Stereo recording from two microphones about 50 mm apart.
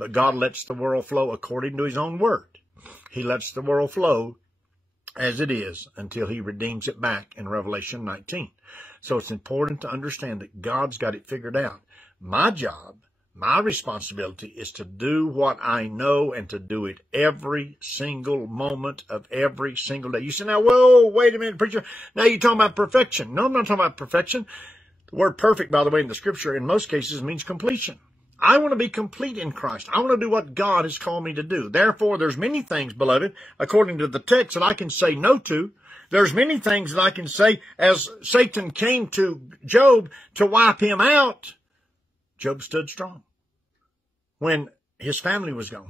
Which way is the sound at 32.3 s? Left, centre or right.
Centre.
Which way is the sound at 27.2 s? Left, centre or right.
Right.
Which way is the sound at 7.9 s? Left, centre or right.
Right.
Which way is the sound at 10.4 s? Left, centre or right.
Right.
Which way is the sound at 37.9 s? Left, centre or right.
Centre.